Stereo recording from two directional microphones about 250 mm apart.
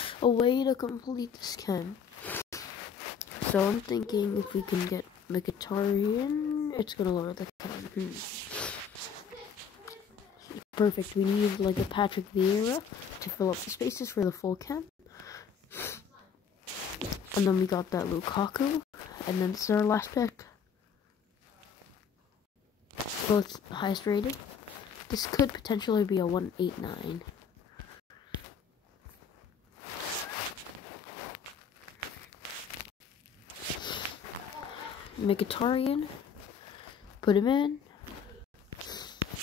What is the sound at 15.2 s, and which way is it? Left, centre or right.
Sneeze, centre.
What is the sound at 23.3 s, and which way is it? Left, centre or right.
Speech, centre.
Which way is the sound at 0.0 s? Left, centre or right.
Left.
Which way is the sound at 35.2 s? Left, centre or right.
Left.